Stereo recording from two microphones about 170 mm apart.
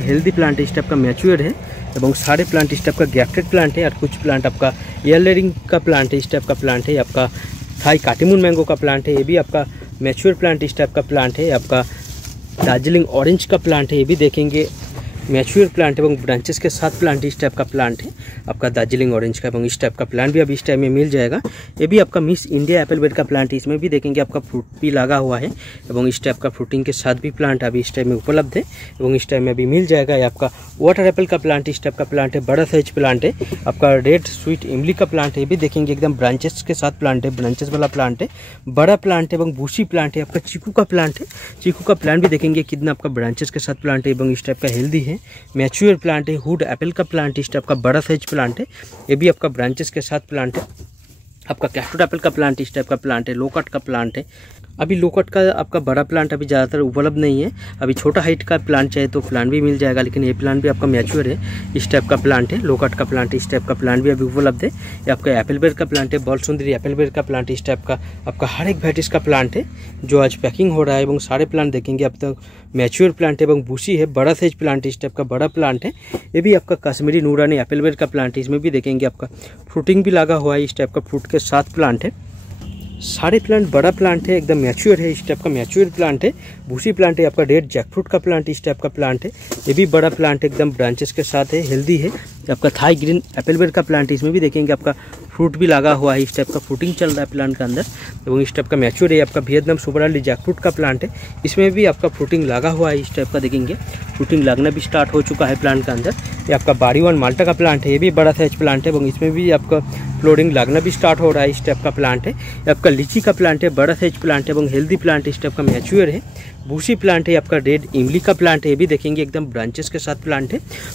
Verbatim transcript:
Healthy plant इस type का mature है এবং सारे प्लांट इस टाइप का ग्राफ्टेड प्लांट है और कुछ प्लांट आपका एयर लेयरिंग का प्लांट है। इस टाइप का प्लांट है आपका थाई काटीमून मैंगो का प्लांट है, ये भी आपका मैच्योर प्लांट इस टाइप का प्लांट है। आपका दार्जिलिंग ऑरेंज का प्लांट है, ये भी देखेंगे मैच्योर प्लांट एवं ब्रांचेस के साथ प्लांट इस टाइप का प्लांट है आपका दार्जिलिंग ऑरेंज का। एवं इस टाइप का प्लांट भी अब इस टाइम में मिल जाएगा। ये भी आपका मिस इंडिया एप्पल बेड का प्लांट है, इसमें भी देखेंगे आपका फ्रूट भी लगा हुआ है एवं इस टाइप का फ्रूटिंग के साथ भी प्लांट अभी इस टाइम में उपलब्ध है एवं इस टाइम में अभी मिल जाएगा। ये आपका वाटर एप्पल का प्लांट इस टाइप का प्लांट है, बड़ा साइज प्लांट है। आपका रेड स्वीट इमली का प्लांट है, ये भी देखेंगे एकदम ब्रांचेस के साथ प्लांट है, ब्रांचेस वाला प्लांट है, बड़ा प्लांट है एवं बूसी प्लांट है। आपका चीकू का प्लांट है, चीकू का प्लांट भी देखेंगे कितना आपका ब्रांचेस के साथ प्लांट है एवं इस टाइप का हेल्दी है, मैच्योर प्लांट है। हुड एप्पल का प्लांट इस टाइप का बड़ा साइज प्लांट है, ये भी आपका ब्रांचेस के साथ प्लांट है। आपका कैक्टस एप्पल का प्लांट इस टाइप का प्लांट है, लोकट का प्लांट है। अभी लोकट का आपका बड़ा प्लांट अभी ज़्यादातर उपलब्ध नहीं है, अभी छोटा हाइट का प्लांट चाहिए तो प्लांट भी मिल जाएगा, लेकिन ये प्लांट भी आपका मैच्योर है इस टाइप का प्लांट है। लोकट का प्लांट इस टाइप का प्लांट भी अभी उपलब्ध है। ये आपका एप्पल बेर का प्लांट है, बालसुंदरी एप्पल बेर का प्लांट इस टाइप का आपका हर एक वैराइटीज का प्लांट है जो आज पैकिंग हो रहा है। एवं सारे प्लांट देखेंगे अब तक मैच्योर प्लांट है एवं बूसी है, बड़ा साइज प्लांट इस टाइप का बड़ा प्लांट है। ये भी आपका कश्मीरी नूरानी एप्पल बेर का प्लांट है, इसमें भी देखेंगे आपका फ्रूटिंग भी लगा हुआ है इस टाइप का फ्रूट के साथ प्लांट है। सारे प्लांट बड़ा प्लांट है, एकदम मैच्योर है इस टाइप का मैच्योर प्लांट है। बूसी प्लांट है आपका रेड जैकफ्रूट का प्लांट इस टाइप का प्लांट है, ये भी बड़ा प्लांट एकदम ब्रांचेस के साथ है, हेल्दी है। आपका थाई ग्रीन एप्पल बेर का प्लांट है, इसमें भी देखेंगे आपका फ्रूट भी लगा हुआ है, इस टाइप का फ्रूटिंग चल रहा है प्लांट के अंदर एवं इस टाइप का मैच्योर है। आपका वियतनाम सुपर अर्ली जैकफ्रूट का प्लांट है, इसमें भी आपका फ्रूटिंग लगा हुआ है इस टाइप का देखेंगे, फ्रूटिंग लगना भी स्टार्ट हो चुका है प्लांट के अंदर। ये आपका बारीवन माल्टा का प्लांट है, ये भी बड़ा साइज प्लांट है एवं इसमें भी आपका फ्लोरिंग लगना भी स्टार्ट हो रहा है इस टाइप का प्लांट है। आपका लीची का प्लांट है, बड़ा साइज प्लांट है एवं हेल्दी प्लांट इस टाइप का मैच्योर है। बूसी प्लांट है, आपका रेड इमली का प्लांट है, ये भी देखेंगे एकदम ब्रांचेस के साथ प्लांट है।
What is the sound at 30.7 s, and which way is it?
Speech, centre (ahead or behind).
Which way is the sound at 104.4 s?
5° right (ahead or behind).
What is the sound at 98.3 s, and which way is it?
Speech, 5° left (ahead or behind).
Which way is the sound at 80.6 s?
5° left (ahead or behind).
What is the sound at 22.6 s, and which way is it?
Speech, 20° left (ahead or behind).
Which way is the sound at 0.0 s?
10° left (ahead or behind).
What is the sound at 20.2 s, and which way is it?
Speech, 5° left (ahead or behind).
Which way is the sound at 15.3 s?
5° left (ahead or behind).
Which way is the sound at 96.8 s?
10° right (ahead or behind).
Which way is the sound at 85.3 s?
5° left (ahead or behind).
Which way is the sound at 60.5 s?
10° left (ahead or behind).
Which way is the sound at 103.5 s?
40° right (ahead or behind).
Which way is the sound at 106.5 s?
15° left (ahead or behind).